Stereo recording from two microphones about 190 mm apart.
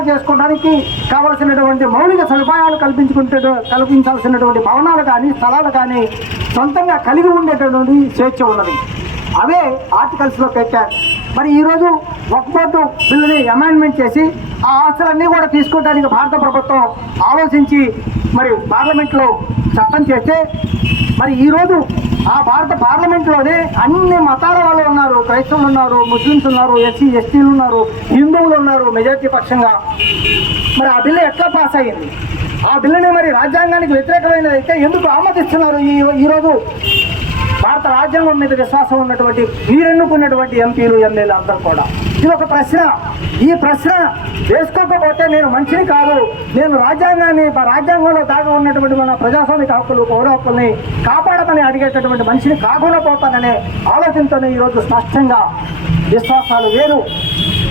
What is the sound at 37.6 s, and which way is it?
Speech, 50° right (ahead or behind).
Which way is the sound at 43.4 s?
45° right (ahead or behind).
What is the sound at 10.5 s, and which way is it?
Speech, 45° right (ahead or behind).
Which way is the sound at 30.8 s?
45° right (ahead or behind).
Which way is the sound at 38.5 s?
50° right (ahead or behind).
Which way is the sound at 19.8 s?
50° right (ahead or behind).